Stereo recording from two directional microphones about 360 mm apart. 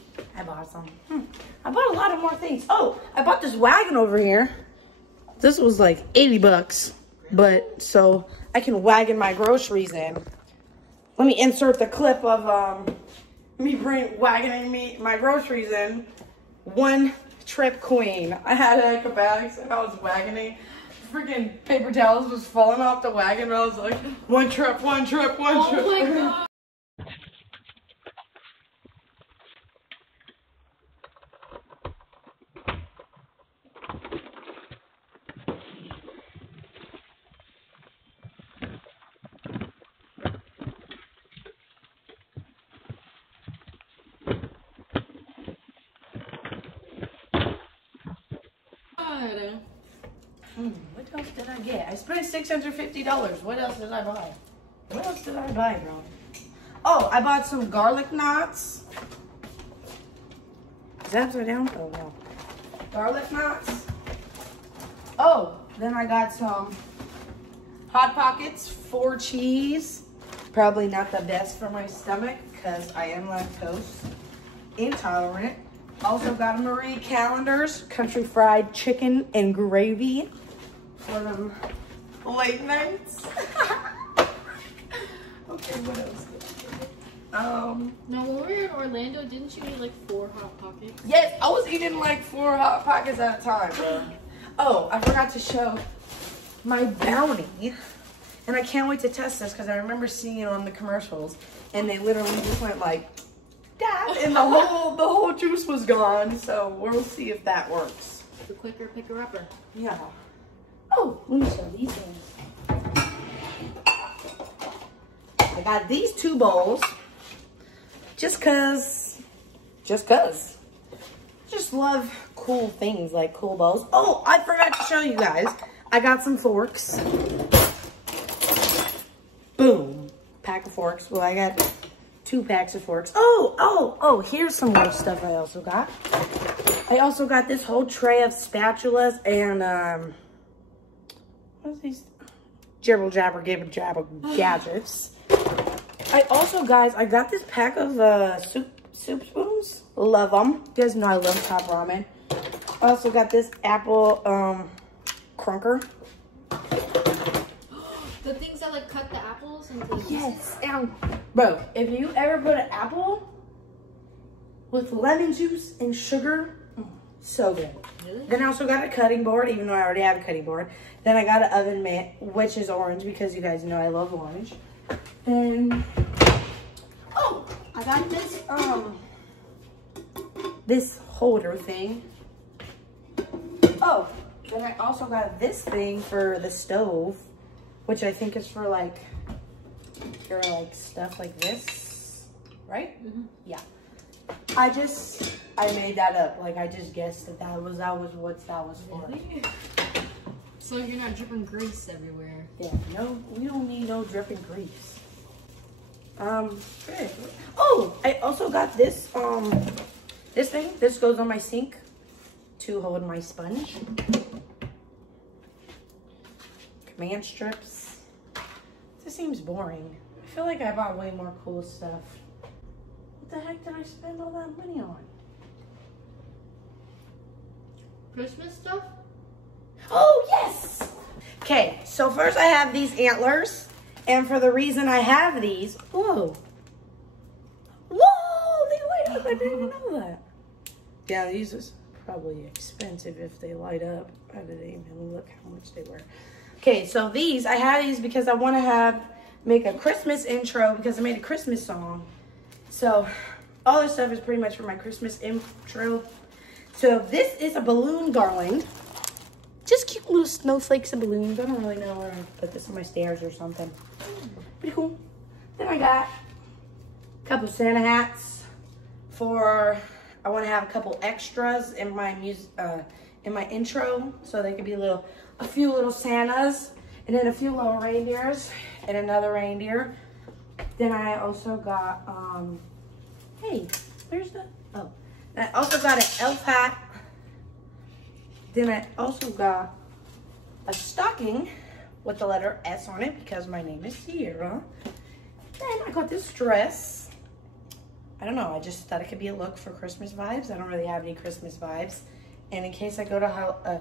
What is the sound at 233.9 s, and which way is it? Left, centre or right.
Speech, centre.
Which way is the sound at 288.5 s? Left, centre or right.
Centre.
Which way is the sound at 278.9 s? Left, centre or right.
Centre.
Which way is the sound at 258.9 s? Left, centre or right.
Centre.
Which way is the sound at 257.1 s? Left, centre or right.
Centre.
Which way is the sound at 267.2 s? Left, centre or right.
Centre.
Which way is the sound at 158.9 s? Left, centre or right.
Centre.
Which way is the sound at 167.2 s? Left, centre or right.
Centre.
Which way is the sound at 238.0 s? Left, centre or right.
Centre.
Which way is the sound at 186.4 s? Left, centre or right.
Centre.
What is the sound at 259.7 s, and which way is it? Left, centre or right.
A woman's voice, centre.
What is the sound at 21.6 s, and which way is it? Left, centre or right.
A woman's voice, centre.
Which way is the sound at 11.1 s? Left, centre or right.
Centre.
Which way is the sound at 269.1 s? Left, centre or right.
Centre.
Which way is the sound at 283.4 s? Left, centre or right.
Centre.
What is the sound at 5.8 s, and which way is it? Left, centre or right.
A woman's voice, left.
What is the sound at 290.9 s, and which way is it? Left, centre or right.
Speech, centre.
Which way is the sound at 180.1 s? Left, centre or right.
Centre.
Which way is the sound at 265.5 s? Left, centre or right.
Centre.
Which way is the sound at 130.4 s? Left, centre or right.
Centre.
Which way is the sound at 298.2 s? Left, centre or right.
Centre.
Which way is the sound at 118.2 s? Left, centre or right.
Centre.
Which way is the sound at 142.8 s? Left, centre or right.
Centre.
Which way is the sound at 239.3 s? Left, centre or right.
Centre.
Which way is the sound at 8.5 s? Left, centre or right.
Centre.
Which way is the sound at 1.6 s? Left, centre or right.
Centre.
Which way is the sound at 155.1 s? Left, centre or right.
Centre.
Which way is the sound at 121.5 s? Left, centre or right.
Centre.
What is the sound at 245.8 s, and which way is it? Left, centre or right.
Speech, centre.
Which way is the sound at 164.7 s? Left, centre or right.
Centre.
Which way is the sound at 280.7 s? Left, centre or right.
Centre.